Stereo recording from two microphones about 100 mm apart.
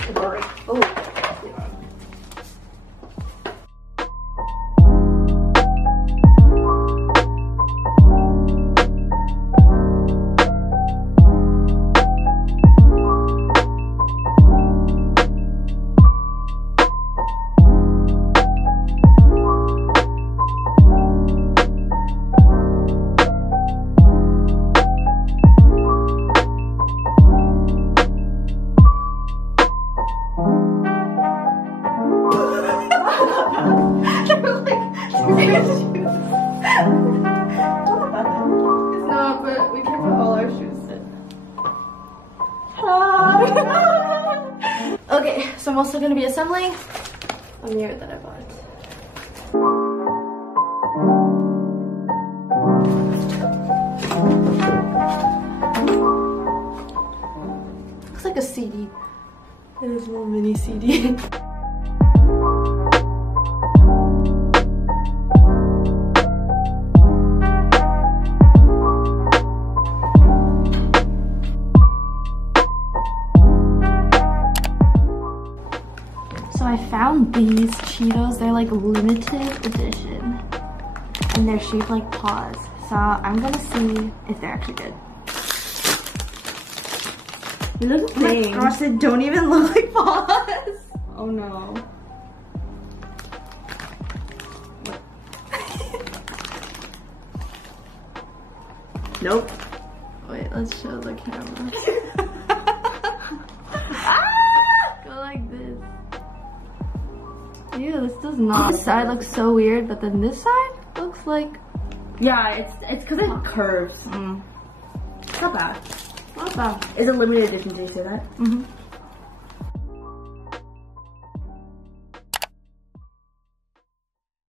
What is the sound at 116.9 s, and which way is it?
Speech, 20° left (ahead or behind).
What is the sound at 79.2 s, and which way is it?
Speech, 15° left (ahead or behind).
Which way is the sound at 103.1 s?
20° left (ahead or behind).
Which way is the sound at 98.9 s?
15° left (ahead or behind).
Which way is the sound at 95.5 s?
5° right (ahead or behind).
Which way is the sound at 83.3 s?
10° left (ahead or behind).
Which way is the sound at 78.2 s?
10° right (ahead or behind).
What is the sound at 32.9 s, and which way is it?
Music, 20° right (ahead or behind).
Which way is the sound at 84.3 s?
15° right (ahead or behind).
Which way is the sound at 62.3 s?
Centre (ahead or behind).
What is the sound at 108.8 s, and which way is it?
A woman's voice, 15° right (ahead or behind).